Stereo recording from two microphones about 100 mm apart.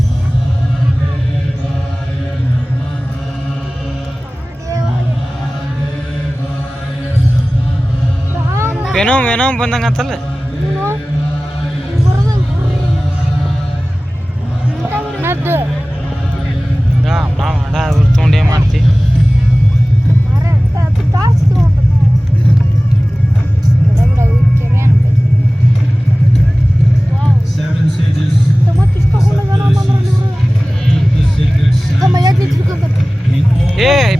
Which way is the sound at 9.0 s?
15° left (ahead or behind).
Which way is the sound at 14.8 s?
20° right (ahead or behind).